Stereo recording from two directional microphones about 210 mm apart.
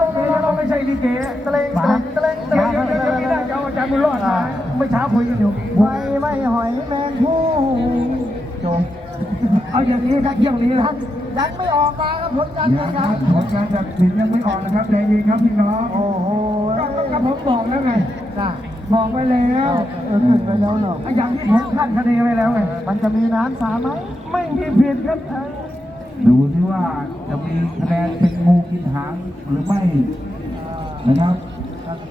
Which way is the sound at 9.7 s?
30° right (ahead or behind).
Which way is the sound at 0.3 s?
10° right (ahead or behind).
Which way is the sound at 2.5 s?
5° right (ahead or behind).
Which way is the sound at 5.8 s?
5° right (ahead or behind).